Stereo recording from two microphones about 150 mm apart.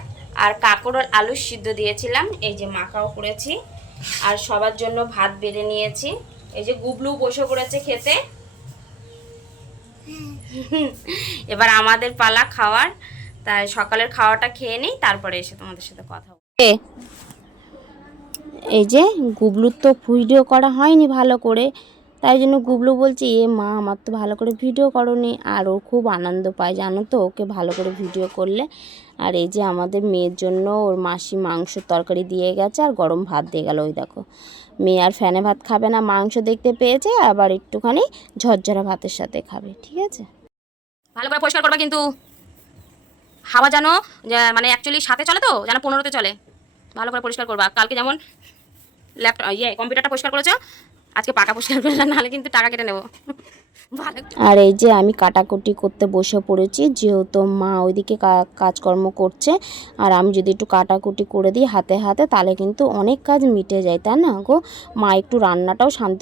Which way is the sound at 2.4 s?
50° right (ahead or behind).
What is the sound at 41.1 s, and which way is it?
Speech, 25° left (ahead or behind).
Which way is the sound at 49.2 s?
25° left (ahead or behind).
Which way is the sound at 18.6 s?
30° right (ahead or behind).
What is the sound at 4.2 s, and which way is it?
Speech, 35° right (ahead or behind).